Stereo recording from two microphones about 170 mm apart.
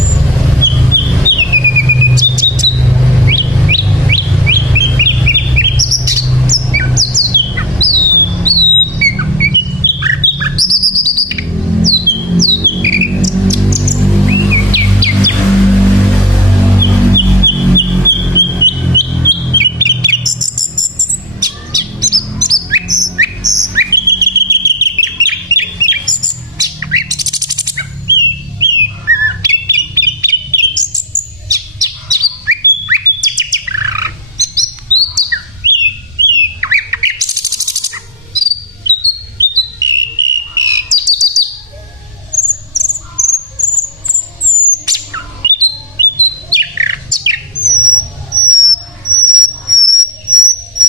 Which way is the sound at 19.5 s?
20° right (ahead or behind).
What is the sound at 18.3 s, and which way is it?
Duck, 20° right (ahead or behind).